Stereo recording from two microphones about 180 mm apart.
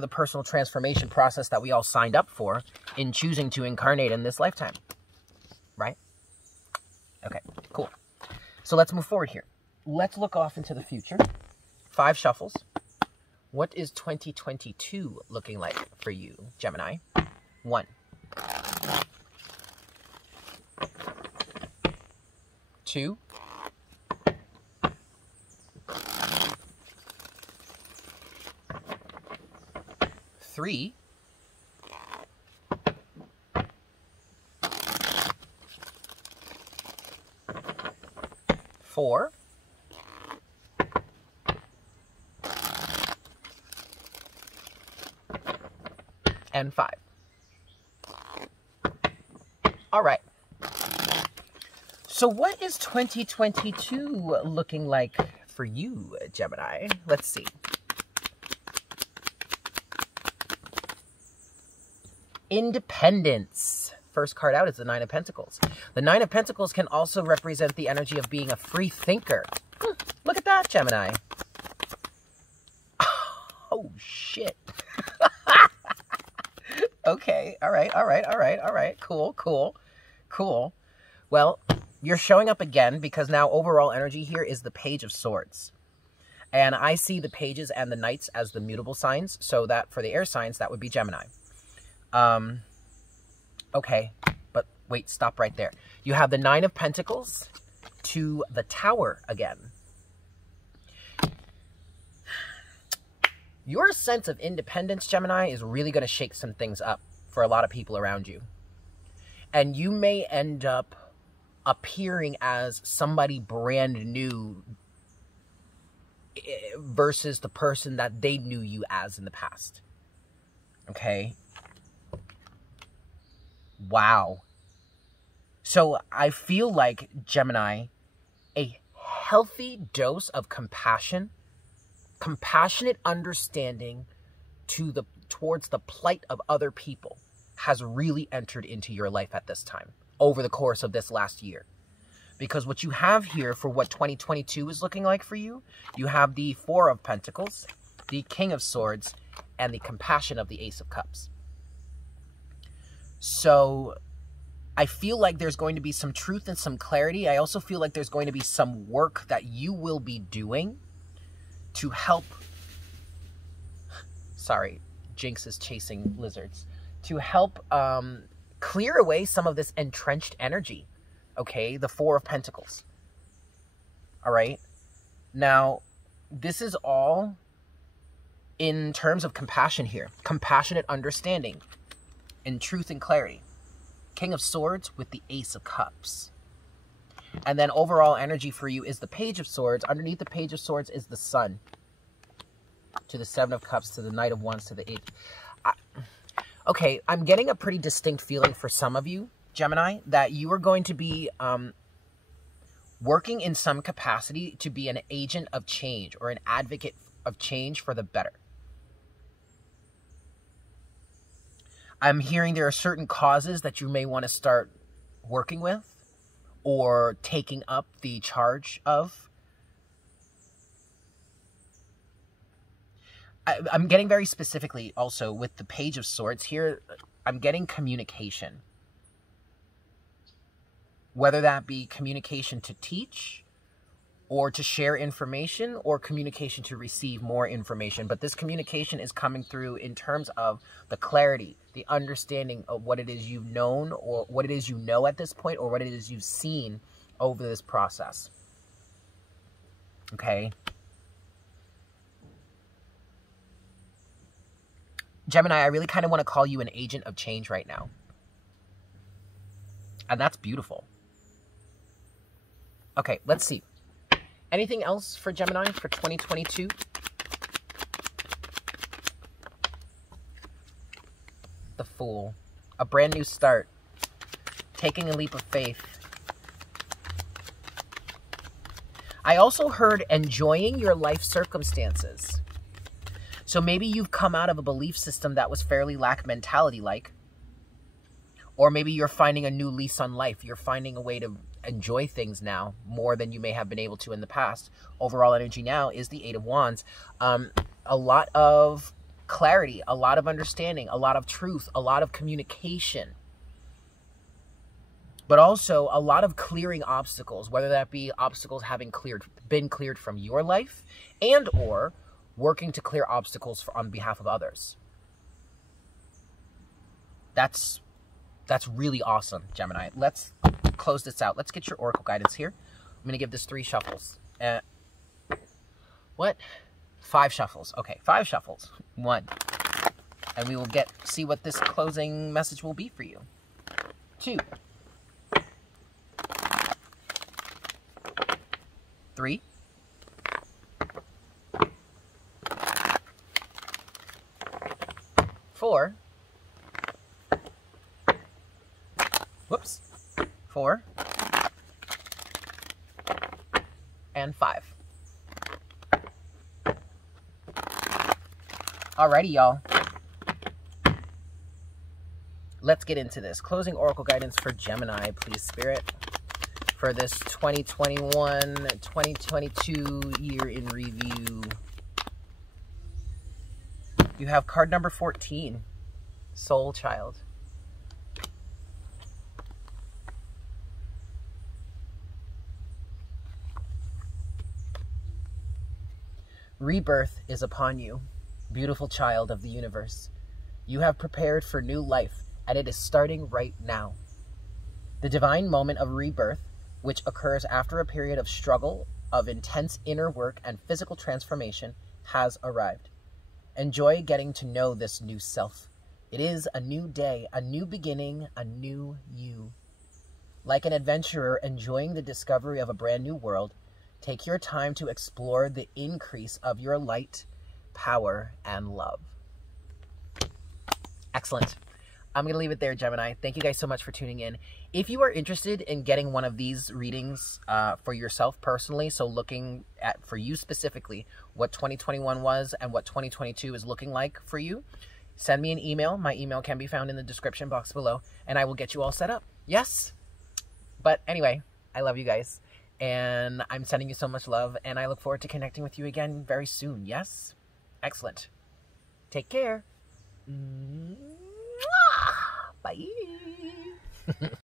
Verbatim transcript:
the personal transformation process that we all signed up for in choosing to incarnate in this lifetime. Right? Okay, cool. So let's move forward here. Let's look off into the future. Five shuffles. What is twenty twenty-two looking like for you, Gemini? One. Two. Three. Four. And five. All right. So what is twenty twenty-two looking like for you, Gemini? Let's see. Independence. First card out is the Nine of Pentacles. The Nine of Pentacles can also represent the energy of being a free thinker. Hmm, look at that, Gemini. Oh, shit. Okay, all right, all right, all right, all right. Cool, cool, cool. Well, you're showing up again because now overall energy here is the Page of Swords. And I see the pages and the knights as the mutable signs. So that for the air signs, that would be Gemini. Um, okay, but wait, stop right there. You have the Nine of Pentacles to the Tower again. Your sense of independence, Gemini, is really going to shake some things up for a lot of people around you. And you may end up appearing as somebody brand new versus the person that they knew you as in the past. Okay? Wow. So I feel like, Gemini, a healthy dose of compassion, compassionate understanding to the towards the plight of other people has really entered into your life at this time, over the course of this last year. Because what you have here for what twenty twenty-two is looking like for you, you have the Four of Pentacles, the King of Swords, and the compassion of the Ace of Cups. So I feel like there's going to be some truth and some clarity. I also feel like there's going to be some work that you will be doing to help, sorry, Jinx is chasing lizards, to help um, clear away some of this entrenched energy, okay? The Four of Pentacles, all right? Now, this is all in terms of compassion here, compassionate understanding, and truth and clarity. King of Swords with the Ace of Cups. And then overall energy for you is the Page of Swords. Underneath the Page of Swords is the Sun. To the Seven of Cups, to the Knight of Wands, to the Eight. I, okay, I'm getting a pretty distinct feeling for some of you, Gemini, that you are going to be um, working in some capacity to be an agent of change or an advocate of change for the better. I'm hearing there are certain causes that you may want to start working with or taking up the charge of. I, I'm getting very specifically also with the Page of Swords here, I'm getting communication. whether that be communication to teach or to share information or communication to receive more information. But this communication is coming through in terms of the clarity, the understanding of what it is you've known or what it is you know at this point or what it is you've seen over this process. Okay? Gemini, I really kind of want to call you an agent of change right now. And that's beautiful. Okay, let's see. Anything else for Gemini for twenty twenty-two? The Fool. A brand new start. Taking a leap of faith. I also heard enjoying your life circumstances. So maybe you've come out of a belief system that was fairly lack mentality-like. Or maybe you're finding a new lease on life. You're finding a way to enjoy things now more than you may have been able to in the past. Overall energy now is the Eight of Wands. Um, a lot of clarity, a lot of understanding, a lot of truth, a lot of communication. But also a lot of clearing obstacles, whether that be obstacles having cleared, been cleared from your life and or working to clear obstacles for, on behalf of others. That's, that's really awesome, Gemini. Let's close this out. Let's get your oracle guidance here. I'm going to give this three shuffles. Uh, what? Five shuffles. Okay, five shuffles. One. And we will get see what this closing message will be for you. Two. Three. Four. Whoops. Four. And five. Alrighty, y'all. Let's get into this. Closing oracle guidance for Gemini, please, Spirit. For this twenty twenty-one twenty twenty-two year in review. You have card number fourteen, Soul Child. Rebirth is upon you, beautiful child of the universe. You have prepared for new life, and it is starting right now. The divine moment of rebirth, which occurs after a period of struggle, of intense inner work and physical transformation, has arrived. Enjoy getting to know this new self. It is a new day, a new beginning, a new you. Like an adventurer enjoying the discovery of a brand new world, take your time to explore the increase of your light, power, and love. Excellent. I'm going to leave it there, Gemini. Thank you guys so much for tuning in. If you are interested in getting one of these readings uh, for yourself personally, so looking at, for you specifically, what twenty twenty-one was and what twenty twenty-two is looking like for you, send me an email. My email can be found in the description box below, and I will get you all set up. Yes? But anyway, I love you guys, and I'm sending you so much love, and I look forward to connecting with you again very soon. Yes? Excellent. Take care. Bye.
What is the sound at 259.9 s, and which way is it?
Speech, centre (ahead or behind).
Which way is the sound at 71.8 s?
15° right (ahead or behind).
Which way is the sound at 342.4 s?
10° right (ahead or behind).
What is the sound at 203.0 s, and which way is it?
Speech, 5° left (ahead or behind).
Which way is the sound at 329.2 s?
10° right (ahead or behind).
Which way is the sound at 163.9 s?
Centre (ahead or behind).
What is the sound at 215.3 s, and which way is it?
Speech, 5° left (ahead or behind).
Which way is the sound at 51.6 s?
Centre (ahead or behind).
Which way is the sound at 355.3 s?
5° right (ahead or behind).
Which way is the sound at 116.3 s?
5° left (ahead or behind).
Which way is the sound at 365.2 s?
Centre (ahead or behind).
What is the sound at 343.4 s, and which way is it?
Computer keyboard, 10° right (ahead or behind).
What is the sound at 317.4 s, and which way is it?
Speech, 5° left (ahead or behind).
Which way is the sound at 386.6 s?
25° left (ahead or behind).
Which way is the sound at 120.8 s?
5° left (ahead or behind).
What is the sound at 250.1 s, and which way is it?
Speech, 10° left (ahead or behind).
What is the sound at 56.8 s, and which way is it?
Shuffling cards, 5° right (ahead or behind).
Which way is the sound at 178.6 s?
Centre (ahead or behind).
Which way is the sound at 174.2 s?
5° left (ahead or behind).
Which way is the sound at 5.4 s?
15° left (ahead or behind).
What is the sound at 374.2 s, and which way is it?
Speech, centre (ahead or behind).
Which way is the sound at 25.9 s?
20° right (ahead or behind).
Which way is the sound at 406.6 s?
20° left (ahead or behind).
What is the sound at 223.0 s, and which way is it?
Speech, centre (ahead or behind).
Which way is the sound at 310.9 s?
5° left (ahead or behind).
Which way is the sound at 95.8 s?
5° left (ahead or behind).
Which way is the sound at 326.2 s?
Centre (ahead or behind).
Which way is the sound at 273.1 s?
5° left (ahead or behind).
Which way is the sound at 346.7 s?
5° right (ahead or behind).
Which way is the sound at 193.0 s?
20° left (ahead or behind).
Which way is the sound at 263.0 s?
Centre (ahead or behind).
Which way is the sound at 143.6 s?
5° left (ahead or behind).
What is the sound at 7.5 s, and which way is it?
Speech, 5° right (ahead or behind).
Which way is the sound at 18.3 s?
15° right (ahead or behind).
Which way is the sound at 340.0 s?
10° right (ahead or behind).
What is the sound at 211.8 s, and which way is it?
Speech, 5° left (ahead or behind).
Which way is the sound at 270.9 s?
5° left (ahead or behind).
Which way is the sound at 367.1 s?
10° left (ahead or behind).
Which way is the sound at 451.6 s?
5° left (ahead or behind).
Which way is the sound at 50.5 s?
20° right (ahead or behind).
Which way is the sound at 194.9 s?
5° left (ahead or behind).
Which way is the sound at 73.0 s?
5° left (ahead or behind).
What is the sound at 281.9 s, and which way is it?
Speech, 5° right (ahead or behind).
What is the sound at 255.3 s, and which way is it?
Speech, centre (ahead or behind).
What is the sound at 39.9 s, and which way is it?
Zipper, 15° right (ahead or behind).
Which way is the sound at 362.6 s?
5° left (ahead or behind).